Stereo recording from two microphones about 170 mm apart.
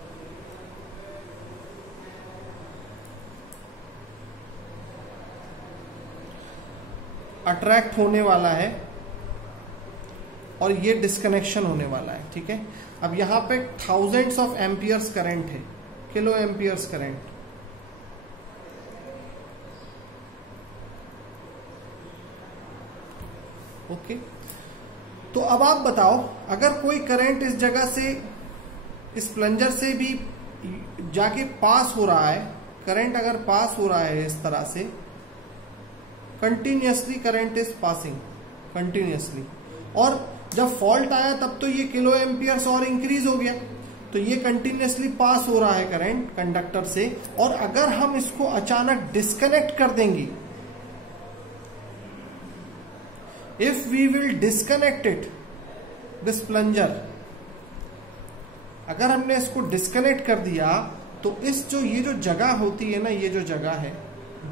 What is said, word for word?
Attract होने वाला है और ये डिस्कनेक्शन होने वाला है, ठीक है। अब यहां पे थाउजेंड्स ऑफ एम्पियर्स करंट है, किलो एम्पियर्स करंट, ओके। तो अब आप बताओ, अगर कोई करंट इस जगह से, इस प्लंजर से भी जाके पास हो रहा है, करंट अगर पास हो रहा है इस तरह से, continuously current is passing continuously, और जब फॉल्ट आया तब तो ये किलो एम्पियर्स और इंक्रीज हो गया, तो ये कंटिन्यूअसली पास हो रहा है करंट कंडक्टर से। और अगर हम इसको अचानक डिस्कनेक्ट कर देंगे, if we will disconnect it, this plunger, अगर हमने इसको डिस्कनेक्ट कर दिया तो इस जो ये जो जगह होती है ना, ये जो जगह है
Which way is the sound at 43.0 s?
50° right (ahead or behind).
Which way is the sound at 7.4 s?
50° right (ahead or behind).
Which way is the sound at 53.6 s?
50° right (ahead or behind).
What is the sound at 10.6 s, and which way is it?
A man's voice, 55° right (ahead or behind).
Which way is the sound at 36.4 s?
55° right (ahead or behind).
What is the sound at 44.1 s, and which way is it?
A woman's voice, 50° right (ahead or behind).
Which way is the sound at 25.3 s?
50° right (ahead or behind).